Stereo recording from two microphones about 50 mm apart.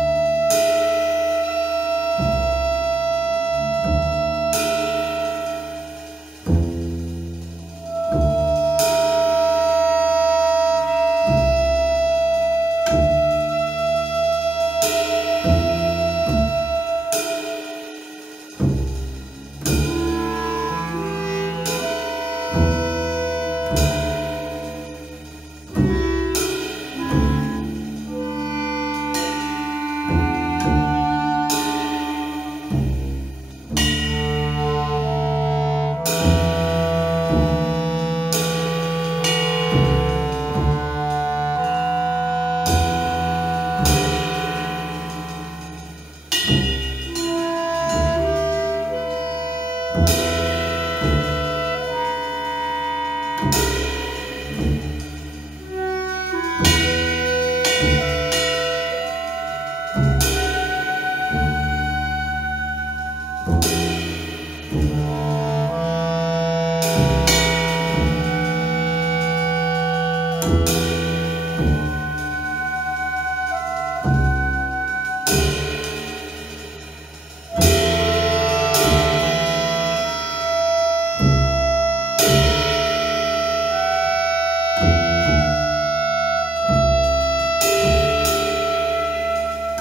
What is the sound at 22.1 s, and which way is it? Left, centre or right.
Music, right.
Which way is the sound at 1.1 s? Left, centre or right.
Right.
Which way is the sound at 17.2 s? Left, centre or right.
Right.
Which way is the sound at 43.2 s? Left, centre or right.
Centre.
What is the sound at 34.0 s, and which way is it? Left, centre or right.
Church bell, centre.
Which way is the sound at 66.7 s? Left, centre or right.
Centre.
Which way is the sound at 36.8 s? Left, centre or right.
Centre.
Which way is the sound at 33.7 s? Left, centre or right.
Centre.